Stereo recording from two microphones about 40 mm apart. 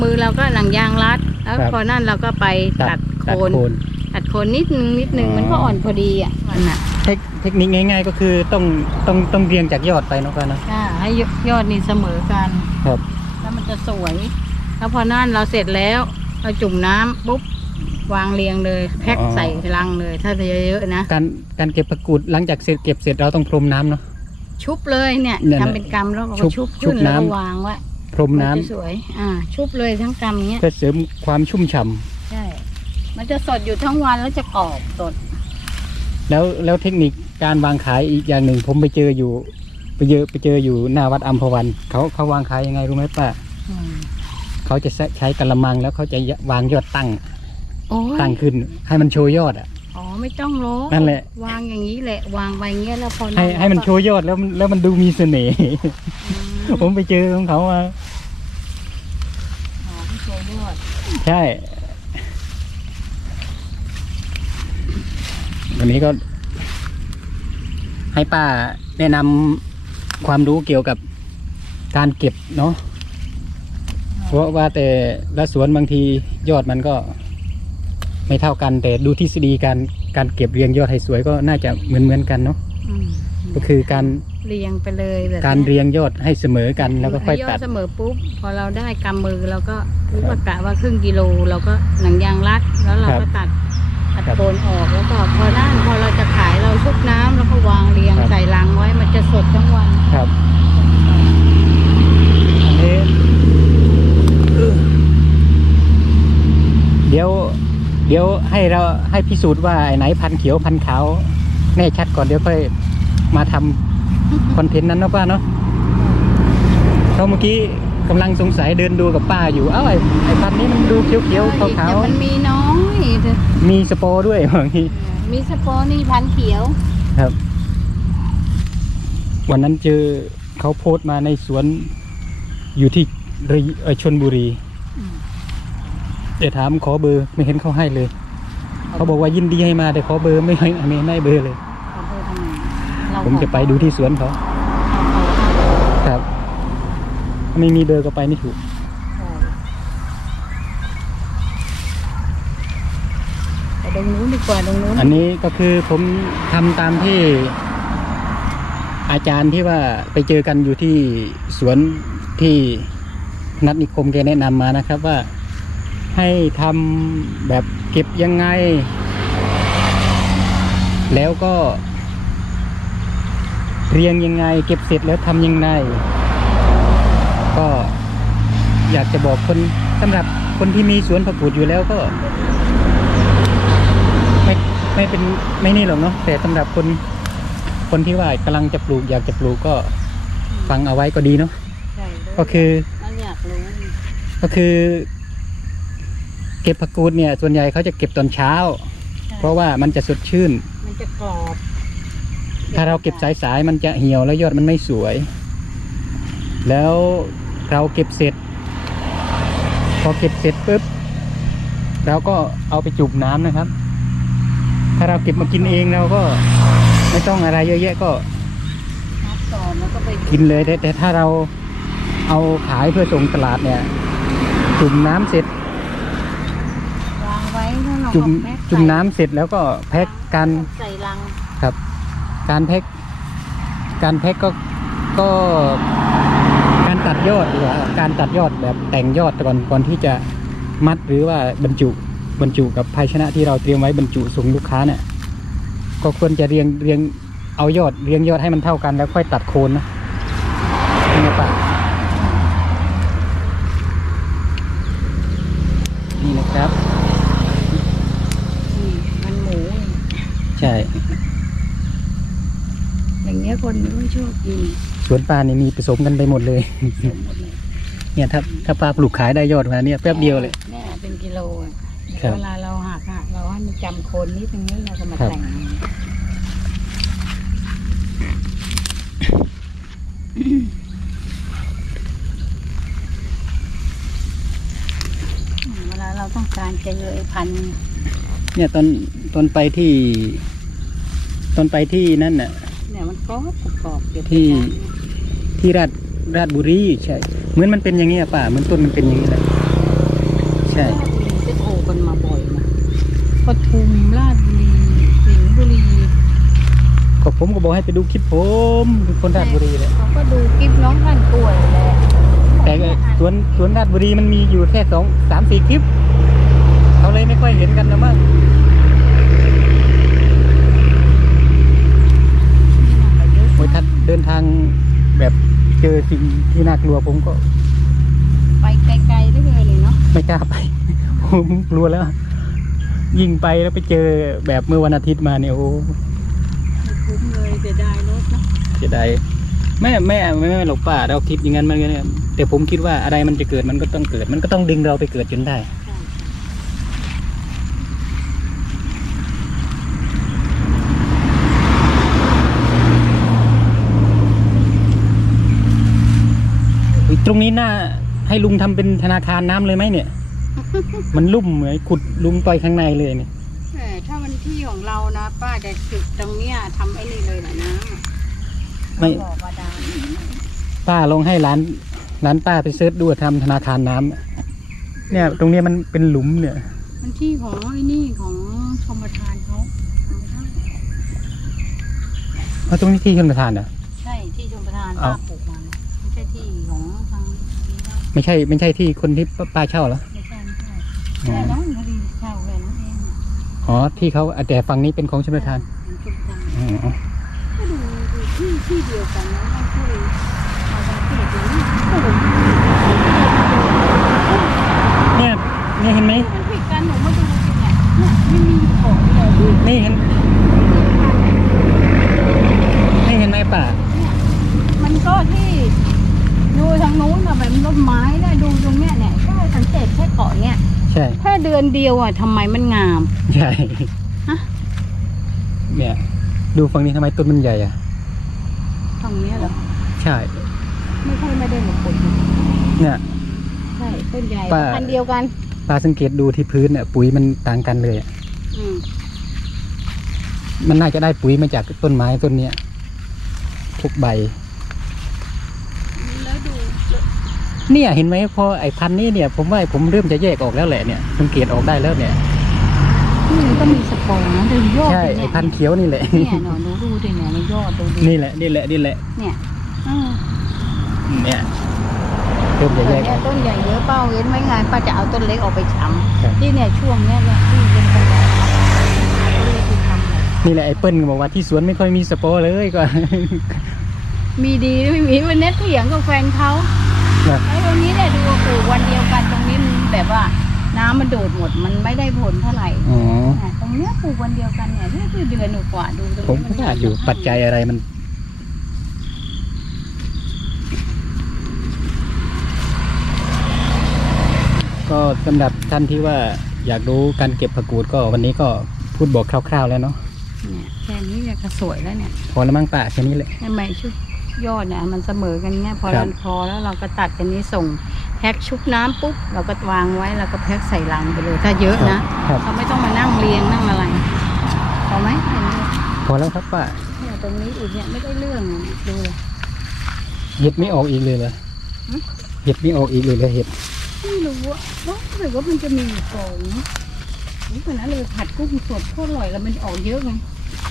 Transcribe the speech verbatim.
มือเราก็หนังยางรัดแล้วพอนั่นเราก็ไปตัดโคนตัดโคนนิดนึงนิดนึงมันก็อ่อนพอดีอ่ะมันอ่ะเทคนิคง่ายๆก็คือต้องต้องต้องเรียงจากยอดไปเนาะกันนะให้ยอดนี่เสมอกันครับแล้วมันจะสวยแล้วพอนั่นเราเสร็จแล้วเราจุ่มน้ำปุ๊บวางเรียงเลยแพ็คใส่ลังเลยถ้าจะเยอะๆนะการการเก็บผักกูดหลังจากเสร็จเก็บเสร็จเราต้องพรมน้ำเนาะชุบเลยเนี่ยทำเป็นกำแล้วก็ชุบขึ้นแล้วก็วางไว้พรมน้ำสวยอ่าชุบเลยทั้งกำเงี้ยเพื่อเสริมความชุ่มฉ่ำใช่มันจะสดอยู่ทั้งวันแล้วจะกรอบสดแล้วแล้วเทคนิคการวางขายอีกอย่างหนึ่งผมไปเจออยู่ไปเจอไปเจออยู่หน้าวัดอัมพวันเขาเขาวางขายยังไงรู้ไหมป้าเขาจะใช้กระมังแล้วเขาจะวางยอดตั้งตั้งขึ้นให้มันโชว์ยอดอ่ะอ๋อไม่ต้องโลนั่นแหละวางอย่างนี้แหละวางไปเงี้ยแล้วพอให้ให้มันโชว์ยอดแล้วแล้วมันดูมีเสน่ห์ผมไปเจอของเขามาอ๋อโชว์ยอดใช่วันนี้ก็ให้ป้าแนะนำความรู้เกี่ยวกับการเก็บเนาะเพราะว่าแต่ละสวนบางทียอดมันก็ไม่เท่ากันแต่ดูทฤษฎีการการเก็บเรียงยอดให้สวยก็น่าจะเหมือนเหมือนกันเนาะก็คือการเรียงไปเลยแบบการเรียงยอดให้เสมอกันแล้วก็ค่อยตัดเสมอปุ๊บพอเราได้กำมือเราก็รู้ว่ากะว่าครึ่งกิโลเราก็หนังยางรัดแล้วเราก็ตัดตัดโคนออกแล้วก็พอด้านพอเราจะขายเราชุบน้ำแล้วก็วางเรียงใส่ลังไว้มันจะสดทั้งวันครับอันนี้เดี๋ยวเดี๋ยวให้เราให้พิสูจน์ว่าไหนพันเขียวพันขาวแน่ชัดก่อนเดี๋ยวค่อยมาทำคอนเทนต์นั้นเนาะป้าเนาะเขาเมื่อกี้กำลังสงสัยเดินดูกับป้าอยู่เอ้าไอ้ไอ้พันนี้มันดูเขียวเขียวขาวขาวมันมีน้อยมีสปอร์ด้วยบางทีมีสปอร์นี่พันเขียวครับวันนั้นเจอเขาโพสต์มาในสวนอยู่ที่ชลบุรีจะถามขอเบอร์ไม่เห็นเขาให้เลยเขาบอกว่ายินดีให้มาแต่ขอเบอร์ไม่ให้ไม่ให้เบอร์เลยผมจะไปดูที่สวนเขาครับไม่มีเบอร์ก็ไปไม่ถูกไปตรงนู้นดีกว่าตรงนู้นอันนี้ก็คือผมทำตามที่อาจารย์ที่ว่าไปเจอกันอยู่ที่สวนที่นัดนิคมแกแนะนำมานะครับว่าให้ทำแบบเก็บยังไงแล้วก็เรียงยังไงเก็บเสร็จแล้วทำยังไงก็อยากจะบอกคนสำหรับคนที่มีสวนผักกูดอยู่แล้วก็ไม่ไม่เป็นไม่นี่หรอกเนาะแต่สำหรับคนคนที่ว่ากำลังจะปลูกอยากจะปลูกก็ฟังเอาไว้ก็ดีเนาะก็คือก็คือเก็บผักกูดเนี่ยส่วนใหญ่เขาจะเก็บตอนเช้าเพราะว่ามันจะสดชื่นมันจะกรอบถ้าเราเก็บสายๆมันจะเหี่ยวแล้วยอดมันไม่สวยแล้วเราเก็บเสร็จพอเก็บเสร็จปุ๊บเราก็เอาไปจุ่มน้ำนะครับถ้าเราเก็บมากินเองเราก็ไม่ต้องอะไรเยอะแยะก็กินเลยแต่ถ้าเราเอาขายเพื่อส่งตลาดเนี่ยจุ่มน้ำเสร็จจุ่มจุ่มน้ำเสร็จแล้วก็แพ็คการใส่ลังครับการแพ็คการแพ็คก็ก็การตัดยอดหรือการตัดยอดแบบแต่งยอดก่อนก่อนที่จะมัดหรือว่าบรรจุบรรจุกับภาชนะที่เราเตรียมไว้บรรจุส่งลูกค้าเนี่ยก็ควรจะเรียงเรียงเอายอดเรียงยอดให้มันเท่ากันแล้วค่อยตัดโคนนะนี่ป่ะนี่นะครับมันหมูใช่อย่างเงี้ยคนไม่ชอบกินสวนปลานี่มีผสมกันไปหมดเลยเนี่ยถ้าถ้าปลาปลูกขายได้ยอดมาเนี่ยแป๊บเดียวเลยเนี่ยเป็นกิโลเวลาเราหักหักเราให้มันจำโคนนิดนึงเราก็มาแต่ง เวลาเราต้องการเจอพันธุ์เนี่ยตอนตอนไปที่ตอนไปที่นั่นน่ะเนี่ยมันกรอบกรอบที่ที่ราชราชบุรีใช่เหมือนมันเป็นอย่างนี้ป่ะเหมือนต้นมันเป็นอย่างนี้แหละใช่จะโทรกันมาบ่อยนะปทุมราชบุรีสิงห์บุรีก็ผมก็บอกให้ไปดูคลิปผมเป็นคนราชบุรีเลยเขาก็ดูคลิปน้องท่านป่วยแหละแต่สวนสวนราชบุรีมันมีอยู่แค่สองสามสี่คลิปเขาเลยไม่ค่อยเห็นกันนะมั้งโอ้ยถ้าเดินทางแบบเจอสิ่งที่น่ากลัวผมก็ไปไกลๆได้เลยเนาะไม่กล้าไปผมกลัวแล้วยิ่งไปแล้วไปเจอแบบเมื่อวันอาทิตย์มาเนี่ยโอ้คุ้มเลยเสียดายรถนะเสียดายไม่ไม่ไม่ไม่หรอกป่าเราคิดอย่างนั้นมันเนี่ยแต่ผมคิดว่าอะไรมันจะเกิดมันก็ต้องเกิดมันก็ต้องดึงเราไปเกิดจนได้ตรงนี้น่าให้ลุงทำเป็นธนาคารน้ำเลยไหมเนี่ย มันลุ่มเหมือนขุดลุงไปข้างในเลยเนี่ยถ้ามันที่ของเรานะป้าจะขุดตรงเนี้ยทำไอ้นี่เลยนะน้ำไม่ป้าลงให้ร้านร้านป้าไปเซิร์ชดูทำธนาคารน้ำเนี่ยตรงนี้มันเป็นหลุมเนี่ยมันที่ของไอ้นี่ของชมประทานเขาเพราะตรงนี้ที่ชมประทานเหรอใช่ที่ชมประทานป้าปลูกมาไม่ใช่ที่ของทางไม่ใช่ไม่ใช่ที่คนที่ป้าเช่าเหรอไม่ใช่ไม่ใช่ใช่น้องเขาดีเช่าเลยนั่นเองอ๋อที่เขาแต่ฝั่งนี้เป็นของชมประทานอ๋อก็ดูที่ที่เดียวกันนะไม่ค่อยมาสังเกตอย่างนี้เนี่ยเนี่ยเห็นไหมมันผิดกันหนูมาดูจริงเนี่ยไม่มีของเลยนี่เห็นนี่เห็นไหมป่ามันก็ที่ดูทางนู้นแบบต้นไม้เนี่ยดูตรงเนี้ยเนี่ยแค่สังเกตแค่เกาะเนี่ยใช่แค่เดือนเดียวอ่ะทำไมมันงามใช่ฮะเนี่ยดูฝั่งนี้ทำไมต้นมันใหญ่อ่ะฝั่งนี้เหรอใช่ไม่ค่อยไม่ได้หมดผลเนี่ยใช่ต้นใหญ่พันเดียวกันปลาสังเกตดูที่พื้นเนี่ยปุ๋ยมันต่างกันเลยอ่ะมันน่าจะได้ปุ๋ยมาจากต้นไม้ต้นเนี้ยพวกใบแล้วดูเนี่ยเห็นไหมพอไอ้พันนี้เนี่ยผมว่าผมเริ่มจะแยกออกแล้วแหละเนี่ยสังเกตออกได้แล้วเนี่ยนี่ก็มีสปอร์นะดูยอดใช่ไอ้พันเขียวนี่แหละเนี่ยหนูดูดิเนี่ยมันยอดดูดินี่แหละนี่แหละนี่แหละเนี่ยเนี่ยเริ่มจะแยกต้นใหญ่เยอะเป้าเห็นไหมไงป้าจะเอาต้นเล็กออกไปช้ำที่เนี่ยช่วงเนี้ยเนี่ยที่เป็นต้นใหญ่นี่แหละไอ้เปิ้ลบอกว่าที่สวนไม่ค่อยมีสปอร์เลยก็มีดีไม่มีวันนี้เถียงกับแฟนเขาแล้ววันนี้เนี่ยดูปลูกวันเดียวกันตรงนี้มันแบบว่าน้ำมันโดดหมดมันไม่ได้ผลเท่าไหร่ตรงนี้ปลูกวันเดียวกันเนี่ยนี่คือเดือนหนึ่งกว่าดูตรงนี้ผมก็อาจอยู่ปัจจัยอะไรมันก็สำหรับท่านที่ว่าอยากรู้การเก็บผักกูดก็วันนี้ก็พูดบอกคร่าวๆแล้วเนาะเนี่ยแค่นี้ก็สวยแล้วเนี่ยพอแล้วมั่งป่าแค่นี้เลยทำไมชุดยอดเนี่ยมันเสมอกันเนี่ยพอเราพอแล้วเราก็ตัดกันนี้ส่งแพ็คชุบน้ำปุ๊บเราก็วางไว้แล้วก็แพ็คใส่ลังไปเลยถ้าเยอะนะเราไม่ต้องมานั่งเรียงนั่งอะไรพอไหมพอแล้วครับป้าเนี่ยตรงนี้อีกเนี่ยไม่ได้เรื่องดูเลยเห็ดไม่ออกอีกเลยเลยเห็ดไม่ออกอีกเลยเลยเห็ดไม่รู้ว่าว่าหรือว่ามันจะมีฟองนี่ขนาดเลยผัดกุ้งสดโคตรอร่อยแล้วมันออกเยอะไง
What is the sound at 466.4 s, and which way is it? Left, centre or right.
Speech, centre.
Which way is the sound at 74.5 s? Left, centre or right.
Left.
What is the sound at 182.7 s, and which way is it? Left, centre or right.
Vehicle, right.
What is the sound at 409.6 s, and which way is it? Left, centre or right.
Speech, right.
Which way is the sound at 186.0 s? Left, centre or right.
Centre.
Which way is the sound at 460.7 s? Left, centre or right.
Centre.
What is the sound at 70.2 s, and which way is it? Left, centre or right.
Speech, left.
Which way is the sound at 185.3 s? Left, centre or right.
Right.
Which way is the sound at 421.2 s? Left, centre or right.
Right.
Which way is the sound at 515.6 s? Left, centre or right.
Right.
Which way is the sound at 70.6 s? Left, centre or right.
Left.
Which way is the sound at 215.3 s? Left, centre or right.
Right.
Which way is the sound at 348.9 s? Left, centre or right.
Centre.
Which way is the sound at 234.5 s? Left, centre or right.
Right.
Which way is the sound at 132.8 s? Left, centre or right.
Right.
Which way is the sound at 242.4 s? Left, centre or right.
Left.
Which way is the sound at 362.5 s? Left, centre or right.
Right.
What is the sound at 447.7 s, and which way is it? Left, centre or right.
Speech, left.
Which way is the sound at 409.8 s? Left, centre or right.
Right.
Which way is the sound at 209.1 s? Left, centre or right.
Right.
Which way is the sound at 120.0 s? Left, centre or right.
Centre.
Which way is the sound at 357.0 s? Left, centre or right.
Left.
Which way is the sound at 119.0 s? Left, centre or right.
Centre.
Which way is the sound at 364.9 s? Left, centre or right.
Centre.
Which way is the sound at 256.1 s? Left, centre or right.
Centre.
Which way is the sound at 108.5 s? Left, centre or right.
Left.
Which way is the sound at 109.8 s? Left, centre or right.
Left.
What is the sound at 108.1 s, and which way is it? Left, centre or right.
Vehicle, left.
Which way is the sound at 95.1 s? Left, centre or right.
Right.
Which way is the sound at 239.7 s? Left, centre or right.
Left.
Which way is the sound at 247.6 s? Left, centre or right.
Left.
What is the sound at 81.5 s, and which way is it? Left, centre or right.
Speech, left.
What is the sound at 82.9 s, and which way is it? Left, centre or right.
Speech, centre.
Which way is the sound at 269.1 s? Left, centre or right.
Left.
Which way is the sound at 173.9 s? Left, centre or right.
Right.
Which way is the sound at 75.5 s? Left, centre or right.
Left.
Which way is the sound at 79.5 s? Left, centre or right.
Left.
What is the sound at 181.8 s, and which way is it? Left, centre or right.
Speech, right.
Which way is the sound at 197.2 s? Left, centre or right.
Right.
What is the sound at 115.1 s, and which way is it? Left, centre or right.
Speech, left.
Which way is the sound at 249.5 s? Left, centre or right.
Centre.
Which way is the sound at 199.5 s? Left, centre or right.
Right.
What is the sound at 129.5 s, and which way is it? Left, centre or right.
Speech, right.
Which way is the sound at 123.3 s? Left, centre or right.
Centre.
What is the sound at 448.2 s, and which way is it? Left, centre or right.
Speech, left.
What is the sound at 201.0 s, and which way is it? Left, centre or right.
Speech, centre.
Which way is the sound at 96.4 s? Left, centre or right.
Centre.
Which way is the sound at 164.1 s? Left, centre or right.
Right.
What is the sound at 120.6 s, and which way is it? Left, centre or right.
Speech, right.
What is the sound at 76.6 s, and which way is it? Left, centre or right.
Speech, left.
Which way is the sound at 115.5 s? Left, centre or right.
Right.